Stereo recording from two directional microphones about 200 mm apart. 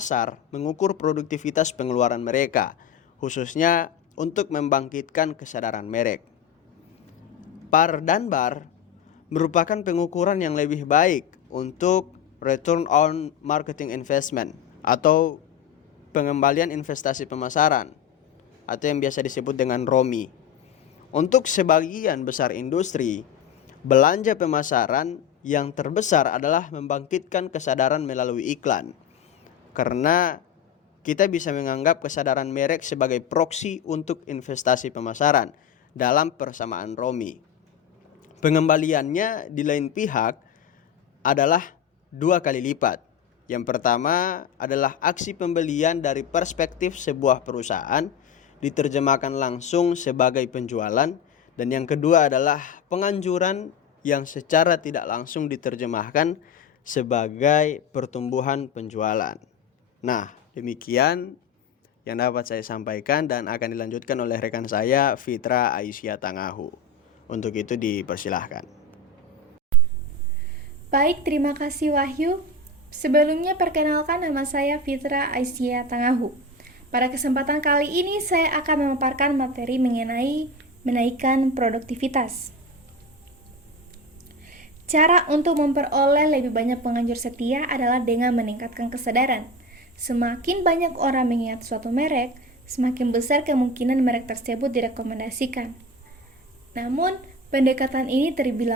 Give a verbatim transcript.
pasar mengukur produktivitas pengeluaran mereka, khususnya untuk membangkitkan kesadaran merek. P A R dan B A R merupakan pengukuran yang lebih baik untuk return on marketing investment atau pengembalian investasi pemasaran atau yang biasa disebut dengan R O M I. Untuk sebagian besar industri, belanja pemasaran yang terbesar adalah membangkitkan kesadaran melalui iklan. Karena kita bisa menganggap kesadaran merek sebagai proksi untuk investasi pemasaran dalam persamaan R O M I. Pengembaliannya di lain pihak adalah dua kali lipat. Yang pertama adalah aksi pembelian dari perspektif sebuah perusahaan diterjemahkan langsung sebagai penjualan, dan yang kedua adalah penganjuran yang secara tidak langsung diterjemahkan sebagai pertumbuhan penjualan. Nah, demikian yang dapat saya sampaikan dan akan dilanjutkan oleh rekan saya Fitra Aisyah Tangahu. Untuk itu dipersilahkan. Baik, terima kasih Wahyu. Sebelumnya perkenalkan, nama saya Fitra Aisyah Tangahu. Pada kesempatan kali ini saya akan memaparkan materi mengenai menaikkan produktivitas. Cara untuk memperoleh lebih banyak penganjur setia adalah dengan meningkatkan kesadaran. Semakin banyak orang mengingat suatu merek, semakin besar kemungkinan merek tersebut direkomendasikan. Namun, pendekatan ini terbilang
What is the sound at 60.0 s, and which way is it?
Speech, 40° left (ahead or behind).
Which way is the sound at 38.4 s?
40° left (ahead or behind).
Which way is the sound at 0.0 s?
40° left (ahead or behind).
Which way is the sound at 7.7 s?
40° left (ahead or behind).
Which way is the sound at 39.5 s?
40° left (ahead or behind).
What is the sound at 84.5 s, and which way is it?
A woman's voice, 40° right (ahead or behind).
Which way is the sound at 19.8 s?
35° left (ahead or behind).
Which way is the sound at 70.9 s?
45° right (ahead or behind).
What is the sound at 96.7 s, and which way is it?
A woman's voice, 45° right (ahead or behind).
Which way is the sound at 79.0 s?
45° right (ahead or behind).